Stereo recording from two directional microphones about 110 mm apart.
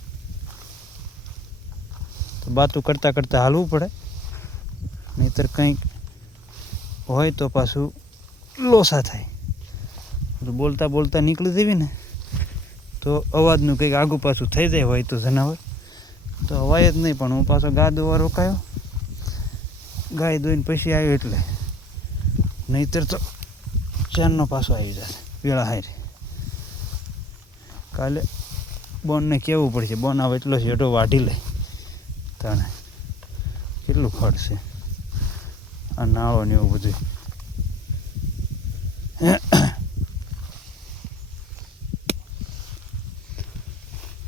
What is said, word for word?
તો બાતું કરતાં કરતાં હાલવું પડે, નહીંતર કંઈક હોય તો પાછું લોસા થાય. તો બોલતા બોલતા નીકળી દેવી ને તો અવાજનું કંઈક આગું પાછું થઈ જાય હોય તો જનાવર તો અવાય જ નહીં. પણ હું પાછો ગા દોવા રોકાયો, ગાય દોઈને પછી આવ્યો એટલે, નહીંતર તો ચારનો પાછો આવી જશે વેળા હારે. કાલે બોનને કહેવું પડશે, બોન આવે એટલો શેઢો વાઢી લે તને કેટલું ખર્ચશે આ નાળો ને એવું બધું.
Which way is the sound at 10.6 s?
20° left (ahead or behind).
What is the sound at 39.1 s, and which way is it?
Throat clearing, 35° left (ahead or behind).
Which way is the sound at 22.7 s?
40° left (ahead or behind).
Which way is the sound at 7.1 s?
35° left (ahead or behind).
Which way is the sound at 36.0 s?
30° left (ahead or behind).